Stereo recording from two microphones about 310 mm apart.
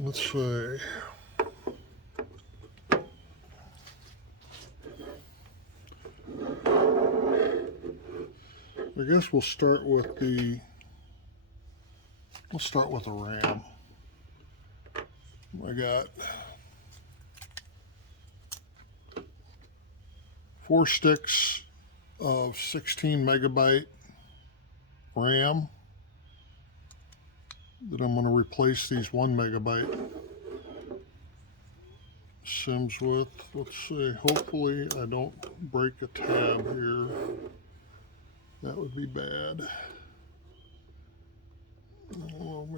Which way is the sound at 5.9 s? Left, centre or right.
Left.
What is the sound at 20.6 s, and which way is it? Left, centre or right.
Speech, left.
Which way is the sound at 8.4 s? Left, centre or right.
Left.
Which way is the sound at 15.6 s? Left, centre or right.
Left.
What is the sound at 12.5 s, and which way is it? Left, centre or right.
Speech, centre.